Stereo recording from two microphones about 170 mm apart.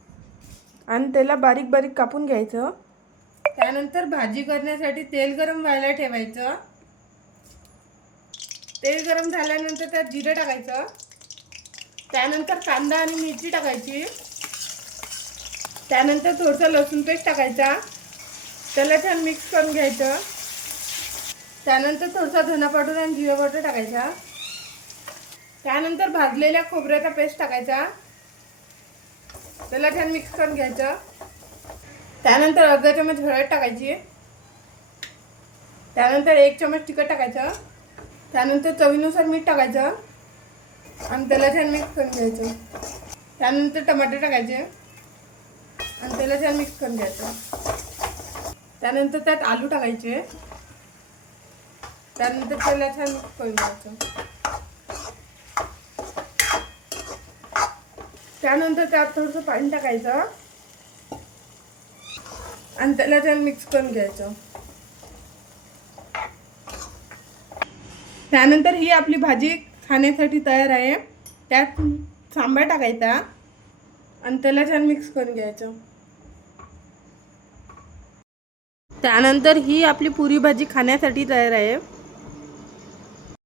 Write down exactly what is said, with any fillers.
आणि त्याला बारीक बारीक कापून घ्यायचं. त्यानंतर भाजी करण्यासाठी तेल गरम व्हायला ठेवायचं. तेल गरम झाल्यानंतर त्यात जिरे टाकायचं. त्यानंतर कांदा आणि मिरची टाकायची. त्यानंतर थोडंसं लसूण पेस्ट टाकायचा. त्याला छान मिक्स करून घ्यायचं. त्यानंतर थोडासा धना पावडर आणि जिरा पावडर टाकायचा. त्यानंतर भाजलेल्या खोबऱ्याचा पेस्ट टाकायचा. त्याला छान मिक्स करून घ्यायचं. त्यानंतर अर्धा चमच हळद टाकायची. त्यानंतर एक चमच तिखट टाकायचं. त्यानंतर चवीनुसार मीठ टाकायचं आणि त्याला छान मिक्स करून घ्यायचं. त्यानंतर टमाटे टाकायचे आणि त्याला छान मिक्स करून घ्यायचं. त्यानंतर त्यात आलू टाकायचे. त्यानंतर त्याला छान मिक्स करून घ्यायचं. त्यानंतर त्यात थोडंसं पाणी टाकायचं आणि त्याला छान मिक्स करून घ्यायचं. त्यानंतर ही आपली भाजी खाण्यासाठी तयार आहे. त्यात सांबार टाकायचा आणि त्याला छान मिक्स करून घ्यायचं. त्यानंतर ही आपली पुरी भाजी खाण्यासाठी तयार आहे.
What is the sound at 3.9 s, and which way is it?
A woman's voice, 55° right (ahead or behind).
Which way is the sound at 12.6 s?
60° right (ahead or behind).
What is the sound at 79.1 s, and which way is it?
A woman's voice, 15° right (ahead or behind).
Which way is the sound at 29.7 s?
65° right (ahead or behind).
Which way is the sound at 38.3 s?
55° right (ahead or behind).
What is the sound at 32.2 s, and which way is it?
Speech, 60° right (ahead or behind).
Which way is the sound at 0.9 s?
30° right (ahead or behind).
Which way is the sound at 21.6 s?
60° right (ahead or behind).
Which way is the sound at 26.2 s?
70° right (ahead or behind).